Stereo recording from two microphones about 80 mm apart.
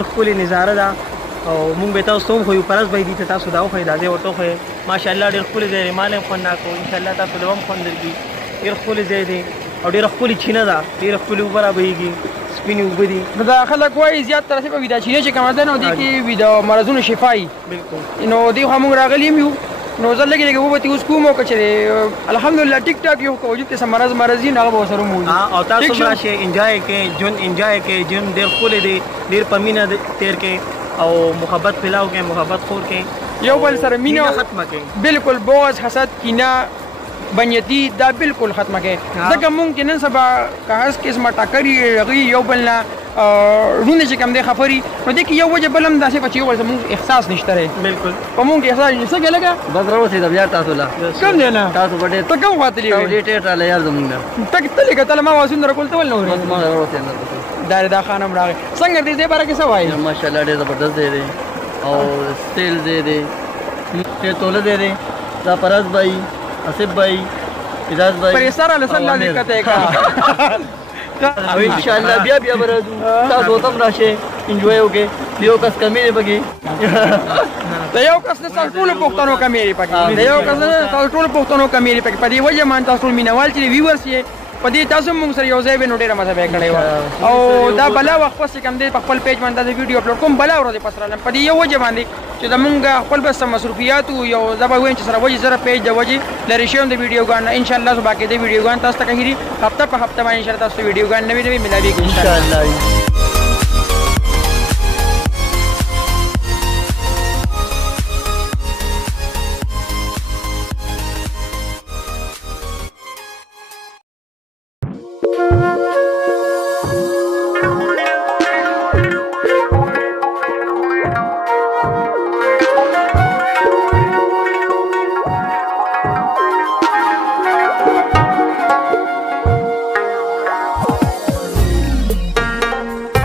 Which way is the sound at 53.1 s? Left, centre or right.
Centre.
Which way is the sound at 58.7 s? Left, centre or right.
Centre.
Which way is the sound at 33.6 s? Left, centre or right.
Left.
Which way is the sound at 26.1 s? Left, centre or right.
Right.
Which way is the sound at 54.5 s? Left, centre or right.
Centre.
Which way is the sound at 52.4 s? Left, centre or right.
Centre.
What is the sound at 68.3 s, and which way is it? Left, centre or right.
A man's voice, centre.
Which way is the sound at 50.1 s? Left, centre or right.
Centre.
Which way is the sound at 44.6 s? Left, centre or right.
Centre.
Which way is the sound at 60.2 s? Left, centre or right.
Centre.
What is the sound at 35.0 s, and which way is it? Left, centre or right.
Speech, centre.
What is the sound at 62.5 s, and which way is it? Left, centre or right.
Speech, right.